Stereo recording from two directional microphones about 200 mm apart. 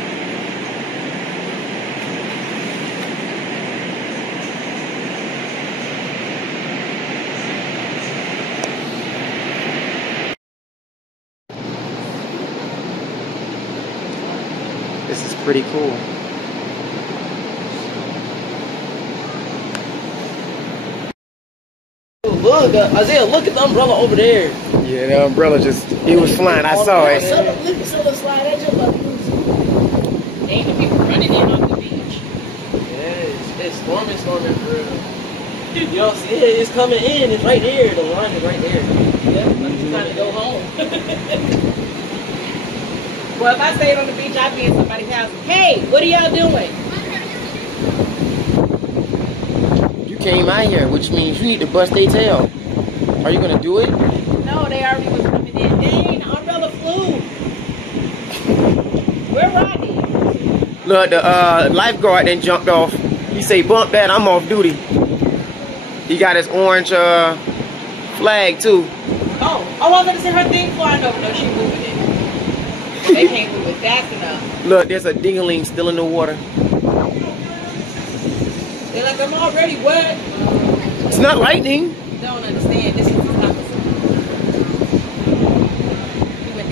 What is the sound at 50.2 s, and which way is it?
Speech, 10° right (ahead or behind).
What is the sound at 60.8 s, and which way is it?
Speech, 5° left (ahead or behind).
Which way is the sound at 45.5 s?
40° right (ahead or behind).